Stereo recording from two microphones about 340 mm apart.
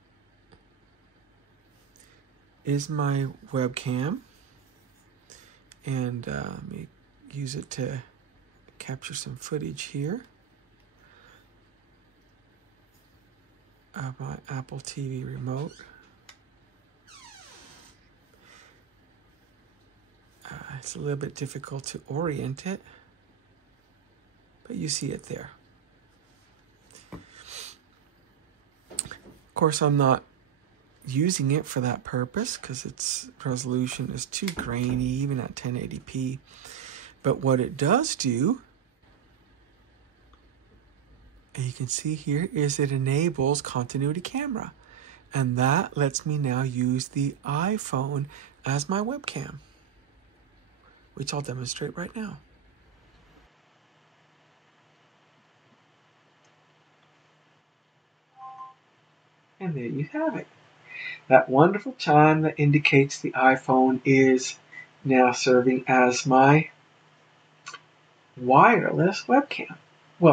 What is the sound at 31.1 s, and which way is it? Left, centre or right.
Speech, right.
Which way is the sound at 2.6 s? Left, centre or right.
Right.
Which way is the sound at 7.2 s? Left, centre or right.
Right.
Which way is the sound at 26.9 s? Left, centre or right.
Centre.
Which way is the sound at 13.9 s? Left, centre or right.
Centre.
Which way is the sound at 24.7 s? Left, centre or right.
Centre.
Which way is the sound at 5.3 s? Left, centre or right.
Right.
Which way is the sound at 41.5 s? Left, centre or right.
Right.